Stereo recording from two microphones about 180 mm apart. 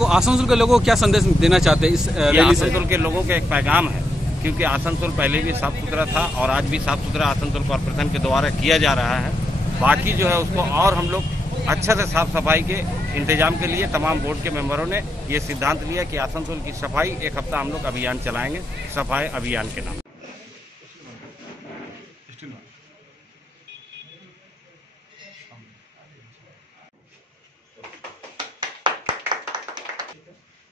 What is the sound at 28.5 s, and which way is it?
Clapping, 25° right (ahead or behind).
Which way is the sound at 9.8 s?
15° right (ahead or behind).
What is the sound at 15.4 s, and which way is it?
A man's voice, 15° right (ahead or behind).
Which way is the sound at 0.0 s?
5° right (ahead or behind).